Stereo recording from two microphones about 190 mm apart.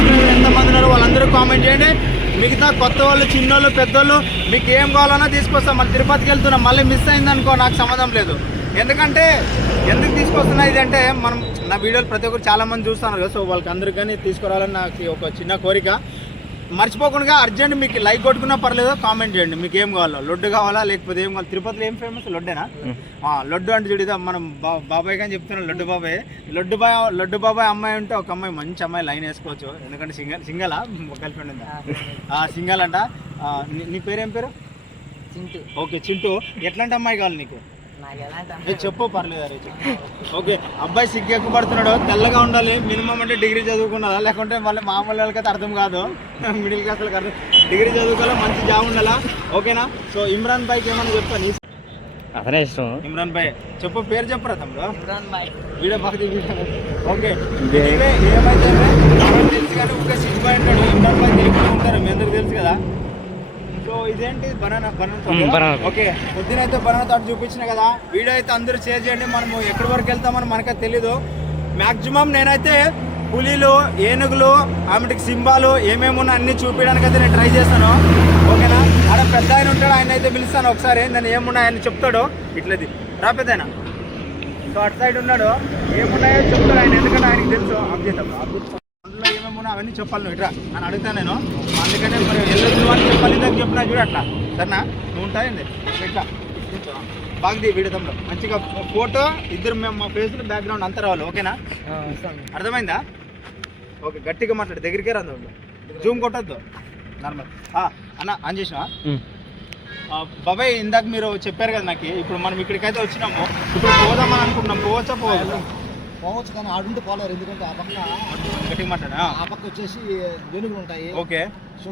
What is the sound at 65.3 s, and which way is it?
Speech, 25° left (ahead or behind).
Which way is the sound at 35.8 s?
30° left (ahead or behind).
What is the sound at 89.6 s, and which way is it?
Speech, 10° right (ahead or behind).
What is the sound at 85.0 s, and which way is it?
Speech, 25° right (ahead or behind).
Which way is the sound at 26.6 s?
35° left (ahead or behind).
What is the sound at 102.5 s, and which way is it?
A man's voice, centre (ahead or behind).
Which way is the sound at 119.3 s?
35° left (ahead or behind).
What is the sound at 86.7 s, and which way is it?
Speech, 20° right (ahead or behind).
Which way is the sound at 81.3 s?
5° left (ahead or behind).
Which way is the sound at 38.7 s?
25° left (ahead or behind).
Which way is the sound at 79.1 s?
20° left (ahead or behind).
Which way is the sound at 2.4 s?
30° left (ahead or behind).